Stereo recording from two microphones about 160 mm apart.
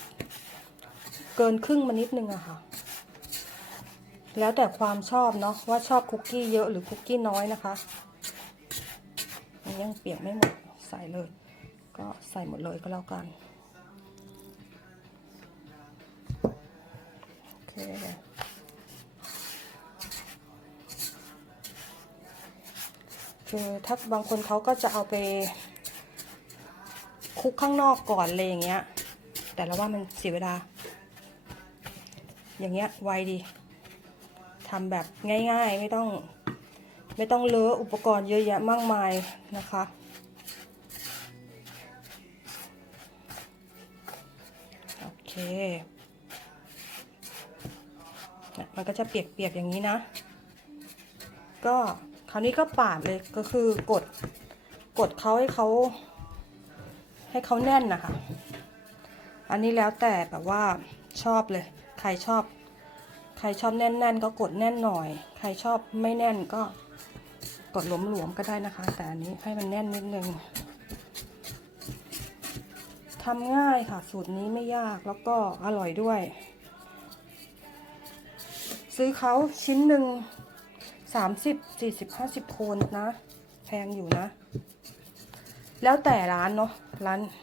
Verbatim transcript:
เกินครึ่งมานิดนึงอะค่ะแล้วแต่ความชอบเนาะว่าชอบคุกกี้เยอะหรือคุกกี้น้อยนะคะยังเปียกไม่หมดใส่เลยก็ใส่หมดเลยก็แล้วกันโอเคคือถ้าบางคนเขาก็จะเอาไปคลุกข้างนอกก่อนเลยอย่างเงี้ยแต่ละว่ามันเสียเวลาอย่างเงี้ยไวดีทำแบบง่ายๆไม่ต้องไม่ต้องเลอะอุปกรณ์เยอะแยะมากมายนะคะโอเคมันก็จะเปียกๆอย่างนี้นะก็คราวนี้ก็ปาดเลยก็คือกดกดเขาให้เขาให้เขาแน่นนะคะอันนี้แล้วแต่แบบว่าชอบเลยใครชอบใครชอบแน่นๆก็กดแน่นหน่อยใครชอบไม่แน่นก็กดหลวมๆก็ได้นะคะแต่อันนี้ให้มันแน่นนิดนึงทำง่ายค่ะสูตรนี้ไม่ยากแล้วก็อร่อยด้วยซื้อเขาชิ้นหนึ่งสามสิบสี่สิบห้าสิบโคนนะแพงอยู่นะแล้วแต่ร้านเนาะร้าน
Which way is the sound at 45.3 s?
40° left (ahead or behind).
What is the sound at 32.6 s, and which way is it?
Speech, 40° left (ahead or behind).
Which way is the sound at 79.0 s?
30° left (ahead or behind).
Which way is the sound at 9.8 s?
35° left (ahead or behind).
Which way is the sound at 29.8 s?
50° left (ahead or behind).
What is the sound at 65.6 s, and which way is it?
Speech, 35° left (ahead or behind).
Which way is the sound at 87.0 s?
25° left (ahead or behind).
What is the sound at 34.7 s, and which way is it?
Speech, 40° left (ahead or behind).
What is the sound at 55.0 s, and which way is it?
Speech, 40° left (ahead or behind).